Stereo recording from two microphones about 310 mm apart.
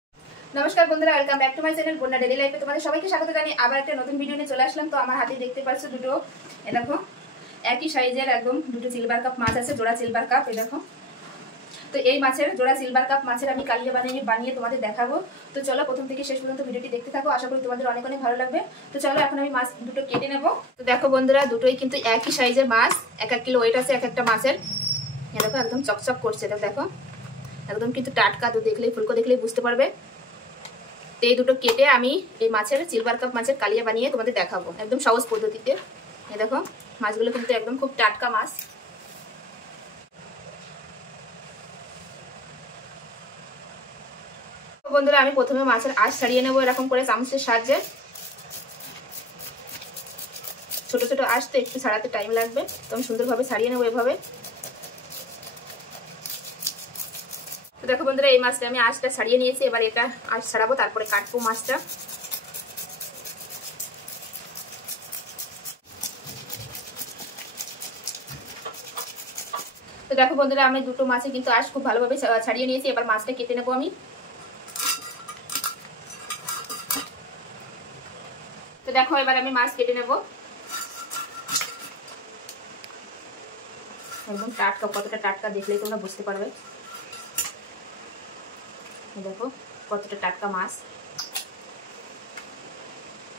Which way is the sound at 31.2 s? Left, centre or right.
Centre.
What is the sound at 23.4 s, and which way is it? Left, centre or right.
A woman's voice, centre.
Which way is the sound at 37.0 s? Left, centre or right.
Centre.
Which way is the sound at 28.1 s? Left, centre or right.
Centre.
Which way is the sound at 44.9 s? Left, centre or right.
Centre.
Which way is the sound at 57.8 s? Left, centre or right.
Centre.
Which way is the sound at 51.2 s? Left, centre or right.
Centre.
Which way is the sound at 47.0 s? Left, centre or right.
Centre.